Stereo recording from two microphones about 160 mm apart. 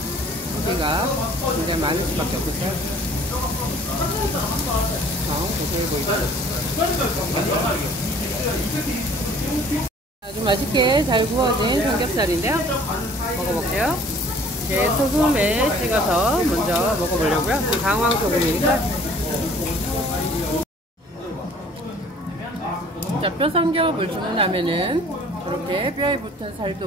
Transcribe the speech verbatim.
고기가 굉장히 많을 수밖에 없겠어요. 어, 고소해 보이죠? 아주 맛있게 잘 구워진 삼겹살인데요. 먹어볼게요. 이제 소금에 찍어서 먼저 먹어보려고요. 강황 소금이니까. 자, 뼈 삼겹을 주문하면은 이렇게 뼈에 붙은 살도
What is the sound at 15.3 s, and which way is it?
Speech, 5° right (ahead or behind).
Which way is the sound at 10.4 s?
30° right (ahead or behind).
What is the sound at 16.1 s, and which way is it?
Stir, 5° right (ahead or behind).